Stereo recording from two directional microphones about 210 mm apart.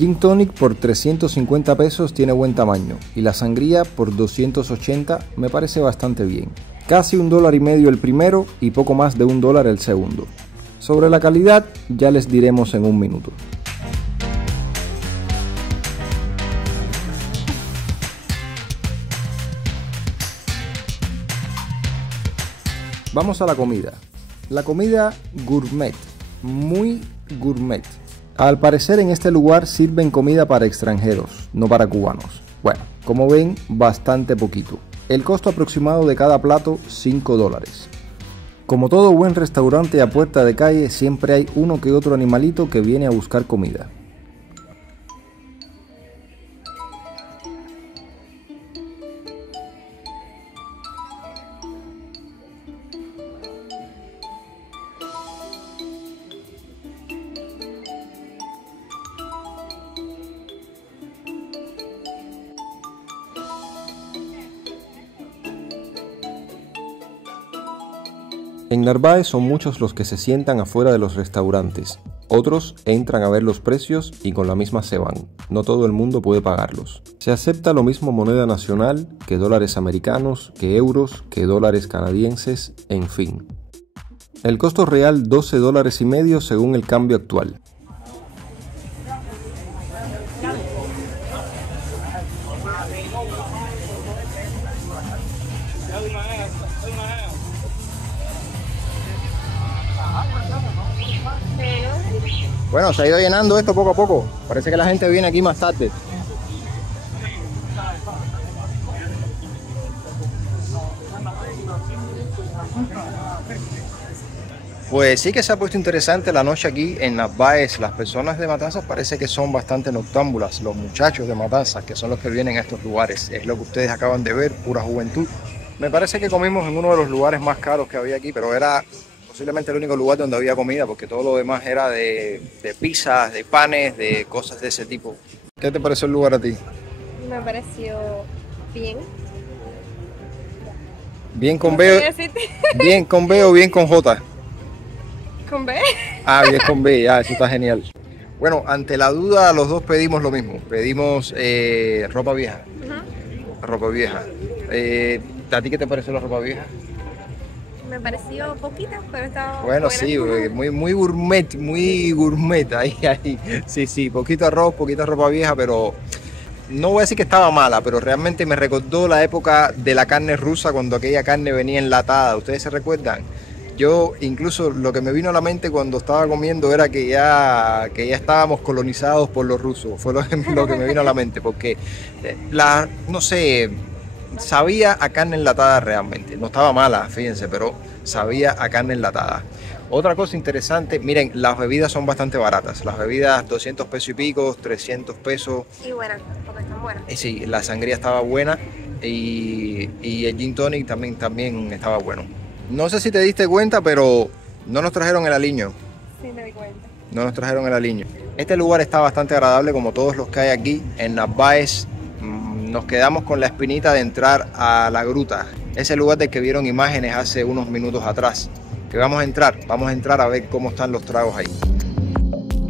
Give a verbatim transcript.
Gin Tonic por trescientos cincuenta pesos tiene buen tamaño y la sangría por doscientos ochenta me parece bastante bien. Casi un dólar y medio el primero y poco más de un dólar el segundo. Sobre la calidad ya les diremos en un minuto. Vamos a la comida. La comida gourmet, muy gourmet. Al parecer en este lugar sirven comida para extranjeros, no para cubanos. Bueno, como ven, bastante poquito. El costo aproximado de cada plato, cinco dólares. Como todo buen restaurante a puerta de calle, siempre hay uno que otro animalito que viene a buscar comida. En Narváez son muchos los que se sientan afuera de los restaurantes, otros entran a ver los precios y con la misma se van, no todo el mundo puede pagarlos. Se acepta lo mismo moneda nacional que dólares americanos, que euros, que dólares canadienses, en fin. El costo real doce dólares y medio según el cambio actual. Bueno, se ha ido llenando esto poco a poco. Parece que la gente viene aquí más tarde. Pues sí que se ha puesto interesante la noche aquí en Narváez. Las personas de Matanzas parece que son bastante noctámbulas. Los muchachos de Matanzas, que son los que vienen a estos lugares. Es lo que ustedes acaban de ver, pura juventud. Me parece que comimos en uno de los lugares más caros que había aquí, pero era posiblemente el único lugar donde había comida, porque todo lo demás era de, de pizzas, de panes, de cosas de ese tipo. ¿Qué te pareció el lugar a ti? Me pareció bien. ¿Bien con B? ¿Bien con B o bien con J? ¿Con B? Ah, bien con B, ya, eso está genial. Bueno, ante la duda los dos pedimos lo mismo. Pedimos eh, ropa vieja. Uh-huh. Ropa vieja. Eh, ¿A ti qué te pareció la ropa vieja? Me pareció poquita, pero estaba bueno, buena. Sí, muy, muy gourmet, muy gourmet, ahí, ahí. Sí, sí, poquito arroz, poquita ropa vieja, pero no voy a decir que estaba mala, pero realmente me recordó la época de la carne rusa, cuando aquella carne venía enlatada. ¿Ustedes se recuerdan? Yo incluso lo que me vino a la mente cuando estaba comiendo era que ya, que ya estábamos colonizados por los rusos. Fue lo, lo que me vino a la mente, porque la, no sé, sabía a carne enlatada realmente. No estaba mala, fíjense, pero sabía a carne enlatada. Otra cosa interesante, miren, las bebidas son bastante baratas. Las bebidas doscientos pesos y pico, trescientos pesos. Y buenas, porque están buenas. Y sí, la sangría estaba buena y, y el gin tonic también, también estaba bueno. No sé si te diste cuenta, pero no nos trajeron el aliño. Sí, me di cuenta. No nos trajeron el aliño. Este lugar está bastante agradable, como todos los que hay aquí en Narváez. Nos quedamos con la espinita de entrar a la gruta. Ese lugar del que vieron imágenes hace unos minutos atrás. Que vamos a entrar, vamos a entrar a ver cómo están los tragos ahí.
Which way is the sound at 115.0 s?
Centre (ahead or behind).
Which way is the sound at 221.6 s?
Centre (ahead or behind).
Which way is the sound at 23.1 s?
20° right (ahead or behind).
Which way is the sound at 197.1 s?
Centre (ahead or behind).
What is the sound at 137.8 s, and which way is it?
Speech, 35° left (ahead or behind).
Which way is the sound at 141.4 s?
Centre (ahead or behind).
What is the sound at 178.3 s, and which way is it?
Speech, 5° left (ahead or behind).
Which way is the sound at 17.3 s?
Centre (ahead or behind).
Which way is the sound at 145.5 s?
5° left (ahead or behind).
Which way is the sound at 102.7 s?
20° left (ahead or behind).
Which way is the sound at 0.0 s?
20° right (ahead or behind).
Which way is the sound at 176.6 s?
Centre (ahead or behind).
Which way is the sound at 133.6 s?
Centre (ahead or behind).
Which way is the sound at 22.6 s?
Centre (ahead or behind).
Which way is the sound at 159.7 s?
Centre (ahead or behind).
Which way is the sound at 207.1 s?
5° left (ahead or behind).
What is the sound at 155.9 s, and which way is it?
Speech, 5° right (ahead or behind).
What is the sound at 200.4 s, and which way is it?
A man's voice, centre (ahead or behind).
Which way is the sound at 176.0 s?
20° left (ahead or behind).